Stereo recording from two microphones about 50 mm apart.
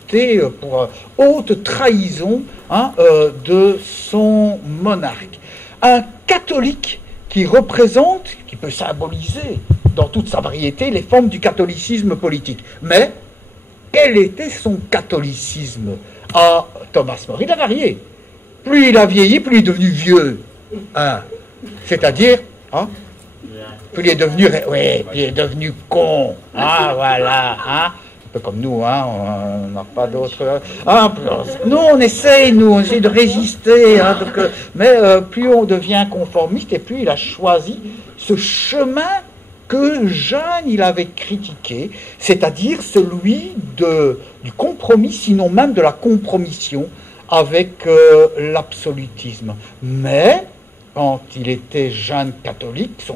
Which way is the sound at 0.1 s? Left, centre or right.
Left.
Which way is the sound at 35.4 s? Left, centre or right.
Left.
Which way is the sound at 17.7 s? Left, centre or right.
Left.